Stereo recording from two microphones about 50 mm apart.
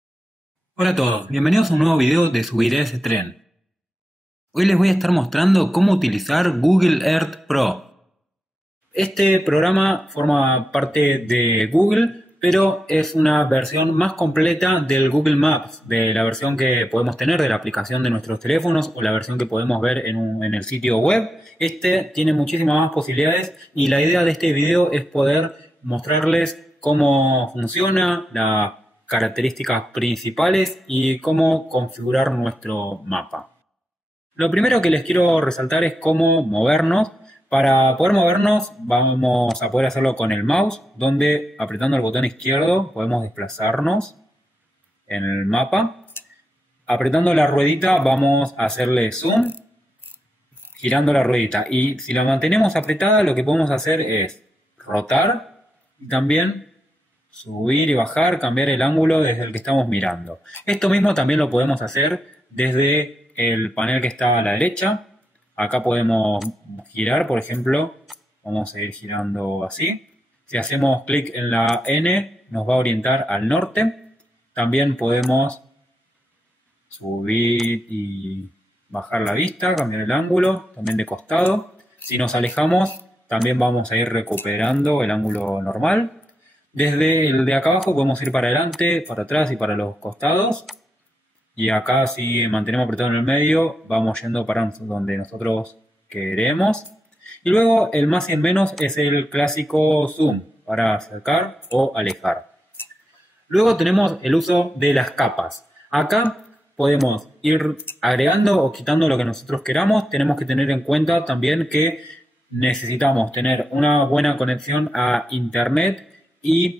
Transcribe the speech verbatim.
Hola a todos, bienvenidos a un nuevo video de Subiré ese tren. Hoy les voy a estar mostrando cómo utilizar Google Earth Pro. Este programa forma parte de Google, pero es una versión más completa del Google Maps, de la versión que podemos tener de la aplicación de nuestros teléfonos o la versión que podemos ver en, un, en el sitio web. Este tiene muchísimas más posibilidades y la idea de este video es poder mostrarles cómo funciona, las características principales y cómo configurar nuestro mapa. Lo primero que les quiero resaltar es cómo movernos. Para poder movernos vamos a poder hacerlo con el mouse, donde apretando el botón izquierdo podemos desplazarnos en el mapa. Apretando la ruedita vamos a hacerle zoom, girando la ruedita. Y si la mantenemos apretada, lo que podemos hacer es rotar y también subir y bajar, cambiar el ángulo desde el que estamos mirando. Esto mismo también lo podemos hacer desde el panel que está a la derecha. Acá podemos girar, por ejemplo, vamos a ir girando así. Si hacemos clic en la N, nos va a orientar al norte. También podemos subir y bajar la vista, cambiar el ángulo, también de costado. Si nos alejamos, también vamos a ir recuperando el ángulo normal. Desde el de acá abajo podemos ir para adelante, para atrás y para los costados. Y acá, si mantenemos apretado en el medio, vamos yendo para donde nosotros queremos. Y luego el más y el menos es el clásico zoom para acercar o alejar. Luego tenemos el uso de las capas. Acá podemos ir agregando o quitando lo que nosotros queramos. Tenemos que tener en cuenta también que necesitamos tener una buena conexión a internet y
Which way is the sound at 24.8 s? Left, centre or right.
Centre.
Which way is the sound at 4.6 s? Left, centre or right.
Centre.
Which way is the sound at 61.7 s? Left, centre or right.
Centre.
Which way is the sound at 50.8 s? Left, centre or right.
Centre.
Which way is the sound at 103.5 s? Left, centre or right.
Centre.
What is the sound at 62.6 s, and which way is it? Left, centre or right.
Speech, left.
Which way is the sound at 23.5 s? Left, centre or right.
Centre.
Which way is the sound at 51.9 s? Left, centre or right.
Centre.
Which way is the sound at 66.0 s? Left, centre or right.
Centre.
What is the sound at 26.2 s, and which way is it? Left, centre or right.
A man's voice, centre.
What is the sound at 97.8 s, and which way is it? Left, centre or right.
Speech, centre.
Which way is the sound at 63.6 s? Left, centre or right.
Centre.